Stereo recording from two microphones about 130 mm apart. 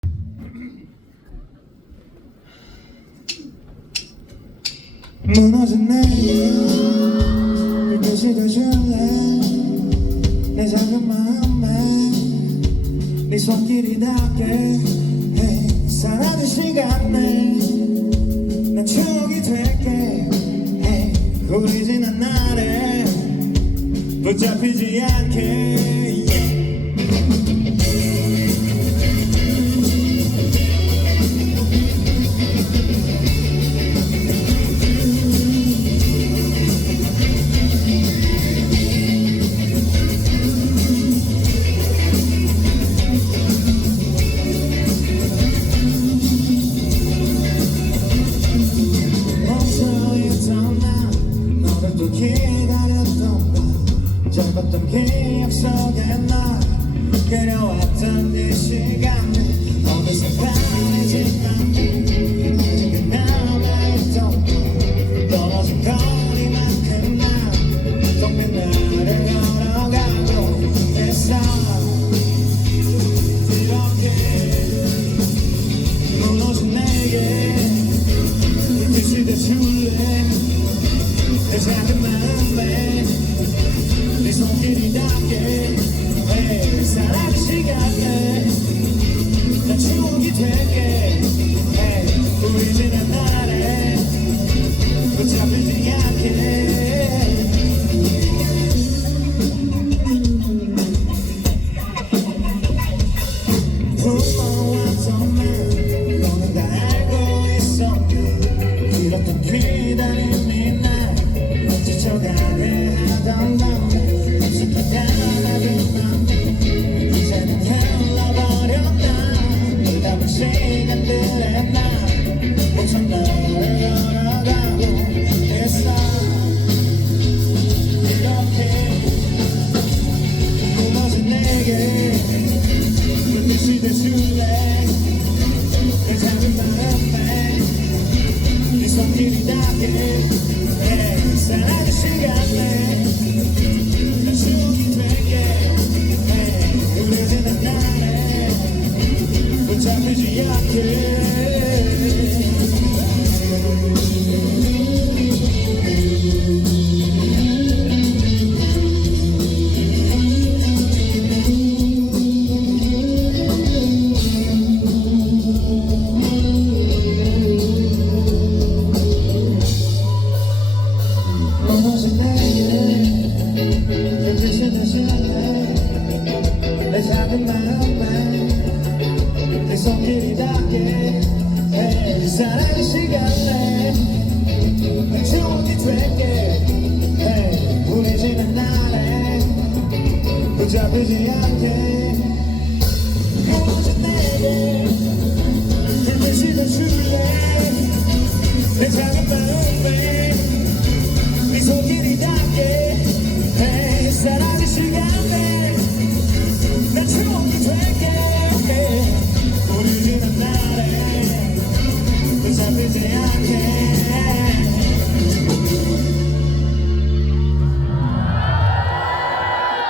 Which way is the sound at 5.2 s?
55° left (ahead or behind).